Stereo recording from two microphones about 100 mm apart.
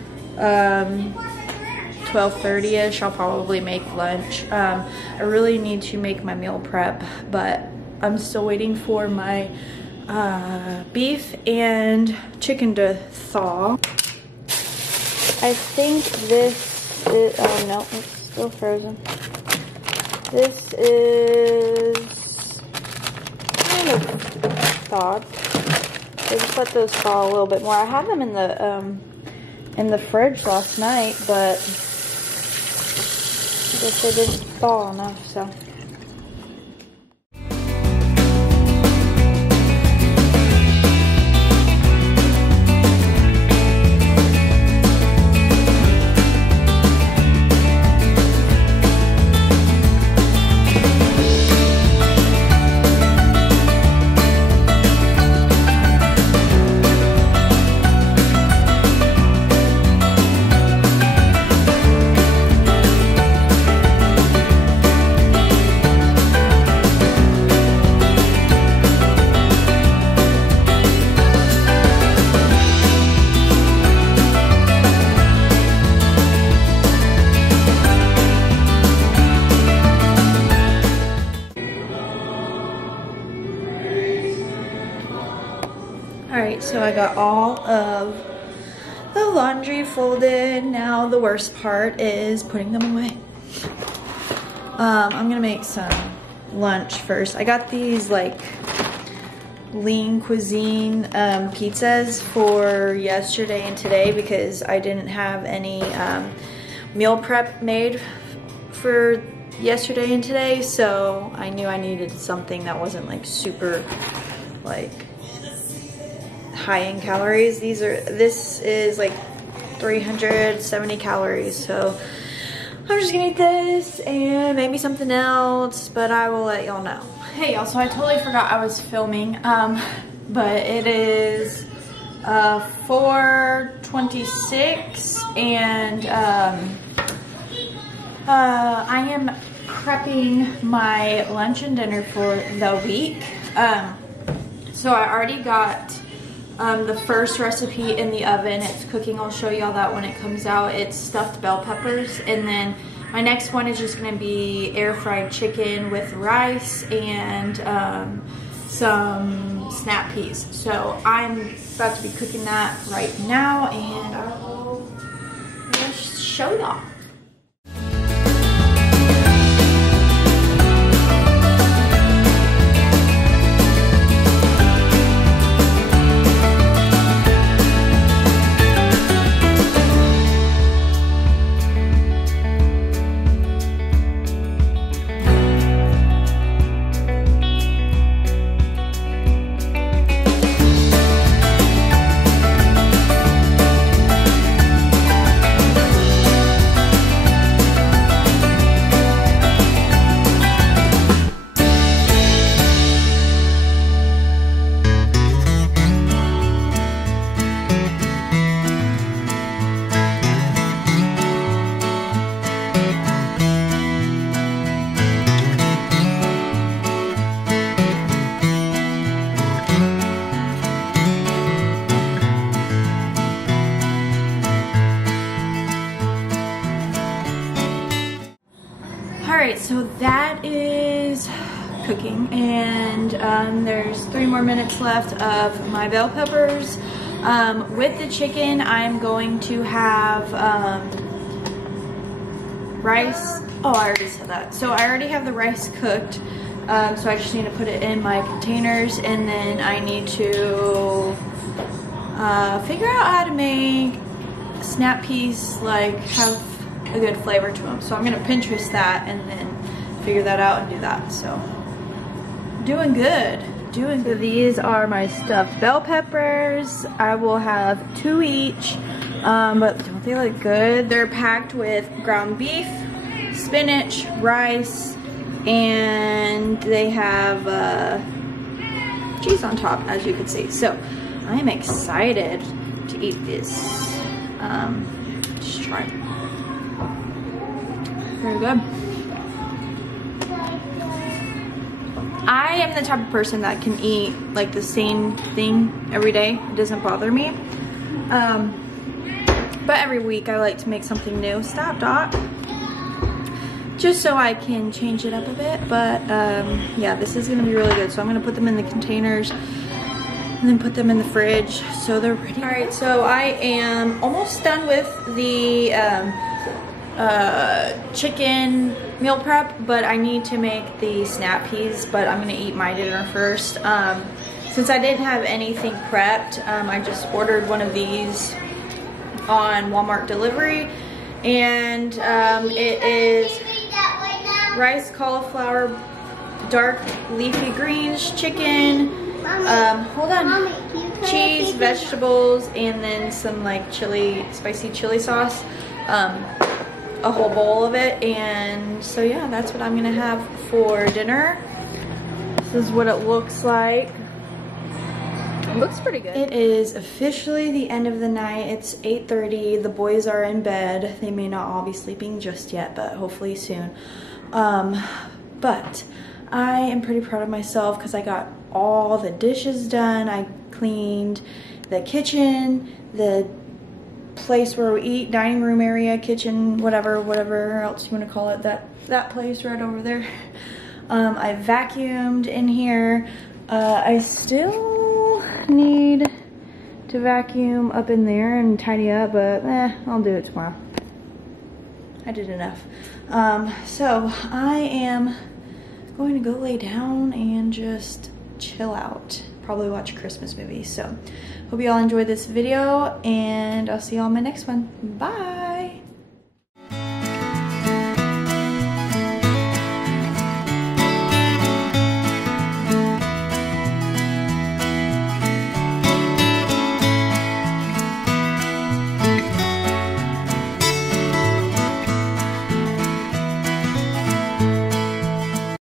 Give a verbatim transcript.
um, twelve thirty-ish, I'll probably make lunch. Um, I really need to make my meal prep, but I'm still waiting for my uh, beef and chicken to thaw. I think this is, oh no, it's still frozen. This is kind of thawed. I just let those thaw a little bit more. I had them in the um, in the fridge last night, but I guess they didn't thaw enough, so. Alright, so I got all of the laundry folded. Now the worst part is putting them away. Um, I'm gonna make some lunch first. I got these like lean cuisine um, pizzas for yesterday and today because I didn't have any um, meal prep made for yesterday and today, so I knew I needed something that wasn't like super like high in calories. These are, this is like three hundred seventy calories, so I'm just gonna eat this and maybe something else, but I will let y'all know. Hey y'all, so I totally forgot I was filming, um, but it is uh, four twenty-six and um, uh, I am prepping my lunch and dinner for the week. Um, so I already got Um, the first recipe in the oven. It's cooking. I'll show y'all that when it comes out. It's stuffed bell peppers, and then my next one is just going to be air fried chicken with rice and um, some snap peas. So I'm about to be cooking that right now, and I will just show y'all. Alright, so that is cooking, and um, there's three more minutes left of my bell peppers. Um, with the chicken, I'm going to have um, rice. Oh, I already said that. So I already have the rice cooked, um, so I just need to put it in my containers, and then I need to uh, figure out how to make snap peas like have a good flavor to them. So I'm gonna Pinterest that and then figure that out and do that. So doing good, doing good. So these are my stuffed bell peppers. I will have two each, um, but don't they look good? They're packed with ground beef, spinach, rice, and they have uh, cheese on top, as you can see. So I'm excited to eat this. Um, just try it. Very good. I am the type of person that can eat like the same thing every day. It doesn't bother me. Um, but every week I like to make something new. Stop, Doc. Just so I can change it up a bit. But um, yeah, this is going to be really good. So I'm going to put them in the containers and then put them in the fridge so they're ready. All right, so I am almost done with the um, uh, chicken meal prep, but I need to make the snap peas, but I'm gonna eat my dinner first. Um, since I didn't have anything prepped, um, I just ordered one of these on Walmart delivery, and um, it is rice, cauliflower, dark leafy greens, chicken, um, hold on, cheese, vegetables, and then some like chili, spicy chili sauce. Um, a whole bowl of it, and so yeah, that's what I'm gonna have for dinner. This is what it looks like. It looks pretty good. It is officially the end of the night. It's eight thirty. The boys are in bed. They may not all be sleeping just yet, but hopefully soon. Um, but I am pretty proud of myself because I got all the dishes done. I cleaned the kitchen, the place where we eat, dining room area, kitchen, whatever, whatever else you want to call it, that that place right over there. Um, I vacuumed in here. Uh, I still need to vacuum up in there and tidy up, but eh, I'll do it tomorrow. I did enough. Um, so I am going to go lay down and just chill out. Probably watch a Christmas movie. So hope you all enjoyed this video, and I'll see you all in my next one. Bye.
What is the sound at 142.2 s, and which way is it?
A woman's voice, 15° left (ahead or behind).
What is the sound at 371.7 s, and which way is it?
A woman's voice, centre (ahead or behind).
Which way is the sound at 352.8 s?
15° left (ahead or behind).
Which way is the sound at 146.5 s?
Centre (ahead or behind).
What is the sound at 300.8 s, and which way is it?
A woman's voice, 15° left (ahead or behind).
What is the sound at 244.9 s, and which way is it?
A woman's voice, 10° left (ahead or behind).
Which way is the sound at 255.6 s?
15° left (ahead or behind).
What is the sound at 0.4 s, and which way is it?
Speech, 10° right (ahead or behind).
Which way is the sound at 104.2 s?
Centre (ahead or behind).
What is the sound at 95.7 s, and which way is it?
Speech, 20° right (ahead or behind).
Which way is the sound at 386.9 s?
15° left (ahead or behind).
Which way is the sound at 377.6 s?
15° right (ahead or behind).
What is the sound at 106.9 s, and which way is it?
A woman's voice, 5° left (ahead or behind).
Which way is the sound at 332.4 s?
15° left (ahead or behind).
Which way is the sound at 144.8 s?
10° left (ahead or behind).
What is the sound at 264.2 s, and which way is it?
A woman's voice, 20° left (ahead or behind).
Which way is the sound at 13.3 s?
20° right (ahead or behind).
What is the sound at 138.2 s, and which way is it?
A woman's voice, 15° left (ahead or behind).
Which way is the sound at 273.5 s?
5° right (ahead or behind).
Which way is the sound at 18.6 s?
15° left (ahead or behind).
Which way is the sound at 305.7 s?
15° right (ahead or behind).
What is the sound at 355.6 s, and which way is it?
Speech, 20° left (ahead or behind).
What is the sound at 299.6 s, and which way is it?
A woman's voice, 5° right (ahead or behind).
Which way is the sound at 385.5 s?
20° left (ahead or behind).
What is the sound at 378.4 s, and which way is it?
A woman's voice, 20° right (ahead or behind).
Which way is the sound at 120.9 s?
5° right (ahead or behind).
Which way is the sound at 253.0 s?
10° left (ahead or behind).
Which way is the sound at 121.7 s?
5° right (ahead or behind).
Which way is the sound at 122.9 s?
10° right (ahead or behind).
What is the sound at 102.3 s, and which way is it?
Speech, 15° right (ahead or behind).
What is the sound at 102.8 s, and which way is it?
Speech, 10° left (ahead or behind).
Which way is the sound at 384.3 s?
40° left (ahead or behind).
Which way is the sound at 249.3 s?
10° left (ahead or behind).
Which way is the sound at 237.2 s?
10° left (ahead or behind).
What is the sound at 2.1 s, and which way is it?
Speech, 15° right (ahead or behind).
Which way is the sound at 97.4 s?
5° left (ahead or behind).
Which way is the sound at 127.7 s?
15° left (ahead or behind).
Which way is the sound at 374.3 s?
5° left (ahead or behind).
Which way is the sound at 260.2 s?
5° right (ahead or behind).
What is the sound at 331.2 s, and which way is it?
A child's voice, 10° left (ahead or behind).